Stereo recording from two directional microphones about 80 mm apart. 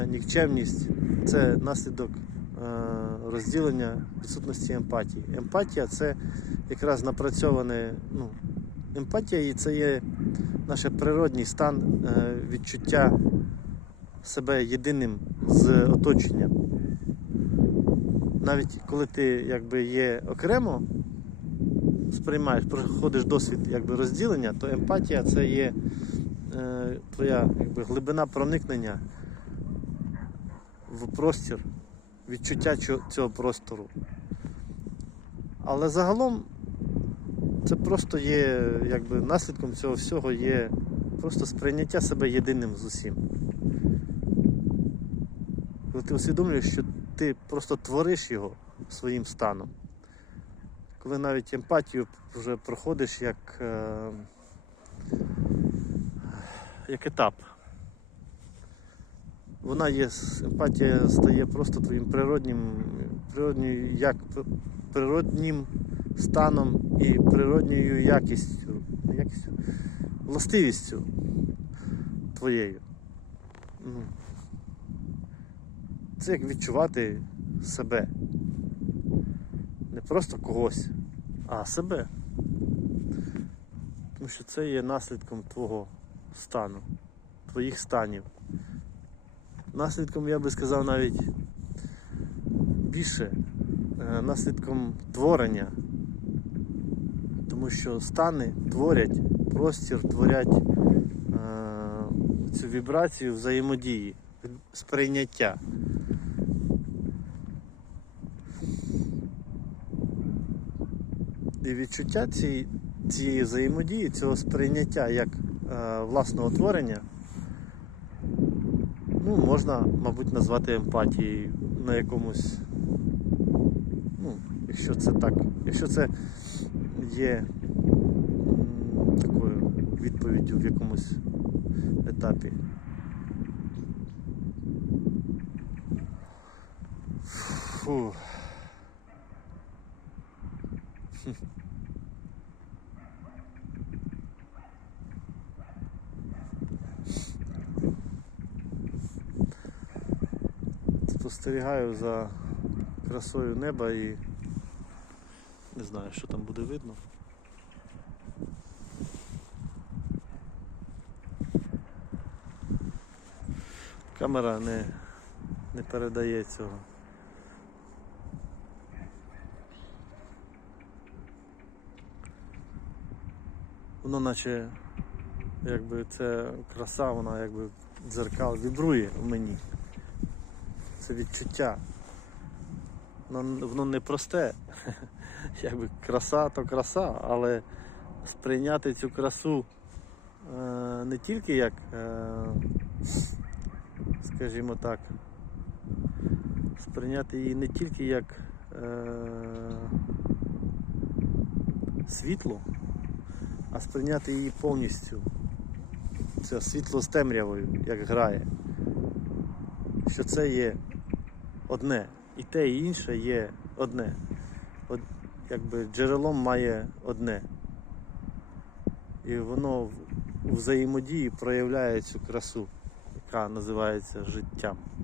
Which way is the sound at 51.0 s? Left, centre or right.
Right.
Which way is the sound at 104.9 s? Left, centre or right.
Right.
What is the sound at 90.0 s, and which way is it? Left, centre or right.
Speech, right.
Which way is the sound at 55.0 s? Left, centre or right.
Right.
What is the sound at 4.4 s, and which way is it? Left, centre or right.
Speech, right.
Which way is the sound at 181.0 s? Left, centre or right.
Right.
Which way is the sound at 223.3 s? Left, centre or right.
Right.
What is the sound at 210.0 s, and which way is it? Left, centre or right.
Speech, right.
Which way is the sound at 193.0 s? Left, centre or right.
Right.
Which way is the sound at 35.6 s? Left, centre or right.
Right.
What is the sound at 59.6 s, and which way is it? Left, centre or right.
Speech, right.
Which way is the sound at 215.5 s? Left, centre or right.
Right.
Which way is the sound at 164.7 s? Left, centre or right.
Right.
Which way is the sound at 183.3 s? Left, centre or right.
Right.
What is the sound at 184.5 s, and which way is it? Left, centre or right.
Speech, right.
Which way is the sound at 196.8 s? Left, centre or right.
Right.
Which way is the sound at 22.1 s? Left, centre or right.
Right.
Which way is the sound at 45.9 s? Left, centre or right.
Right.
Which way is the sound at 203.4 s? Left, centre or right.
Right.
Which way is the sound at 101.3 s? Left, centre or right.
Right.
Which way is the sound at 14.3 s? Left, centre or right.
Right.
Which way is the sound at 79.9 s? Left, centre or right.
Right.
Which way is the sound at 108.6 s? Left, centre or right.
Right.